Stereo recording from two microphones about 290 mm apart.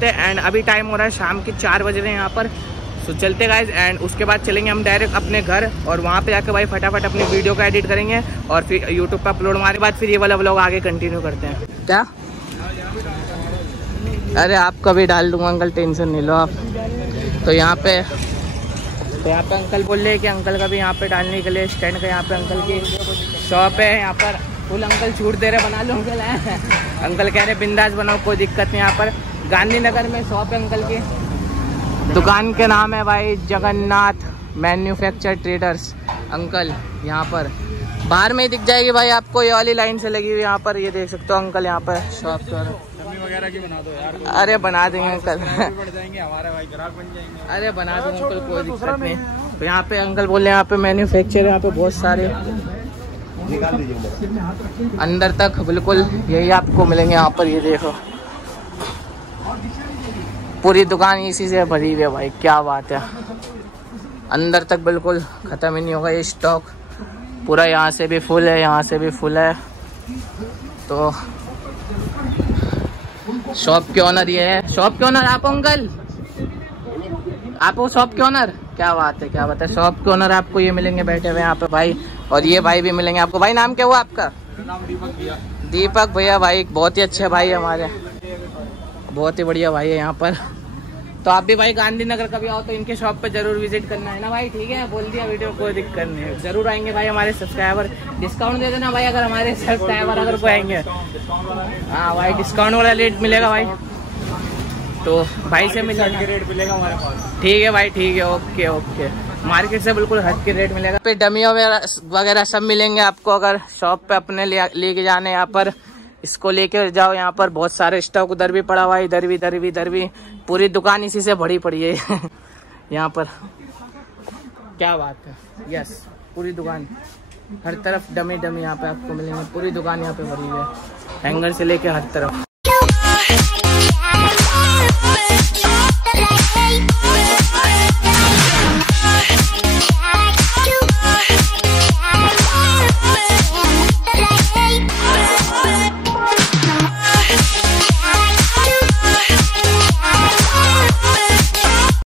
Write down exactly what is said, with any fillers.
देखते हैं। एंड अभी टाइम हो रहा है शाम के चार बज रहे हैं यहाँ पर। सो चलते गाइज एंड उसके बाद चलेंगे हम डायरेक्ट अपने घर और वहाँ पे जाकर भाई फटाफट अपनी वीडियो को एडिट करेंगे और फिर यूट्यूब पर अपलोड मारने के बाद फिर ये वाला व्लॉग आगे कंटिन्यू करते हैं। क्या? अरे आपका भी डाल दूंगा अंकल, टेंशन नहीं लो आप। तो यहाँ पे तो यहाँ पे अंकल बोल रहे हैं कि अंकल का भी यहाँ पे डालने के लिए स्टैंड का यहाँ पे अंकल की शॉप है। यहाँ पर फुल अंकल छूट दे रहे, बना लो अंकल। अंकल कह रहे बिंदास बनाओ, कोई दिक्कत नहीं। यहाँ पर गांधीनगर में शॉप है अंकल की। दुकान के नाम है भाई जगन्नाथ मैन्युफैक्चर ट्रेडर्स। अंकल यहाँ पर बाहर में ही दिख जाएगी भाई आपको, ये वाली लाइन से लगी हुई यहाँ पर। ये देख सकते हो अंकल यहाँ पर शॉप पर वगैरह की बना दो यार। अरे बना देंगे अंकल, हमारे भाई ग्राहक बन जाएंगे। अरे बना दूंगा अंकल, कोई दिक्कत नहीं। तो यहाँ पे अंकल बोल रहे हैं यहाँ पे मैन्युफैक्चर यहाँ पे बहुत सारे अंदर तक बिल्कुल यही आपको मिलेंगे यहाँ पर। ये देखो पूरी दुकान इसी से भरी हुई है भाई, क्या बात है। अंदर तक बिल्कुल ख़त्म ही नहीं होगा ये स्टॉक पूरा। यहाँ से भी फुल है, यहाँ से भी फुल है। तो शॉप के ऑनर ये है। शॉप के ऑनर आप अंकल, आप वो शॉप के ऑनर? क्या बात है, क्या बात है। शॉप के ऑनर आपको ये मिलेंगे बैठे हुए यहाँ पे भाई, और ये भाई भी मिलेंगे आपको। भाई नाम क्या हुआ आपका? नाम दीपक भैया। दीपक भैया भाई बहुत ही अच्छे भाई हमारे, बहुत ही बढ़िया भाई है यहाँ पर। तो आप भी भाई गांधीनगर कभी आओ तो इनके शॉप पे जरूर विजिट करना है ना भाई, ठीक है? बोल दिया वीडियो, कोई दिक्कत नहीं है। जरूर आएंगे भाई हमारे सब्सक्राइबर, डिस्काउंट दे देना भाई अगर हमारे सब्सक्राइबर अगर कोई आएंगे। हाँ भाई डिस्काउंट वाला रेट मिलेगा भाई, तो भाई से मिलेगा रेट मिलेगा हमारे पास। ठीक है भाई, ठीक है, ओके ओके। मार्केट से बिल्कुल हट के रेट मिलेगा। पे डमी वगैरह सब मिलेंगे आपको अगर शॉप पे अपने लेके जाने। यहाँ पर इसको लेके जाओ, यहाँ पर बहुत सारे स्टॉक उधर भी पड़ा हुआ है, इधर भी इधर भी इधर भी। पूरी दुकान इसी से भरी पड़ी है यहाँ पर। क्या बात है, यस पूरी दुकान हर तरफ डमी डमी यहाँ पे आपको मिलेंगे। पूरी दुकान यहाँ पे भरी हुई है, हैंगर से लेके हर तरफ।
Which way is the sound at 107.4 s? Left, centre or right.
Centre.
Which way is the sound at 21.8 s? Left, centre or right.
Left.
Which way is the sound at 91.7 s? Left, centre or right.
Centre.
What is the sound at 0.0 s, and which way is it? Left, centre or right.
Speech, centre.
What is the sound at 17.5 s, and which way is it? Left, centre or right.
Speech, centre.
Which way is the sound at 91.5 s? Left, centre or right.
Left.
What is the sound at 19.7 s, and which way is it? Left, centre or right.
Speech, centre.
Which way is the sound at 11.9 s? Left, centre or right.
Centre.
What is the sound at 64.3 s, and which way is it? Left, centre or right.
A man's voice, centre.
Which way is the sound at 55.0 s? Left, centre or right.
Centre.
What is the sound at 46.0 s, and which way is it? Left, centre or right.
Speech, left.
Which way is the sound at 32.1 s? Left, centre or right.
Centre.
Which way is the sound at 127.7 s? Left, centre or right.
Centre.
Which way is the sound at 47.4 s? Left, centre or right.
Centre.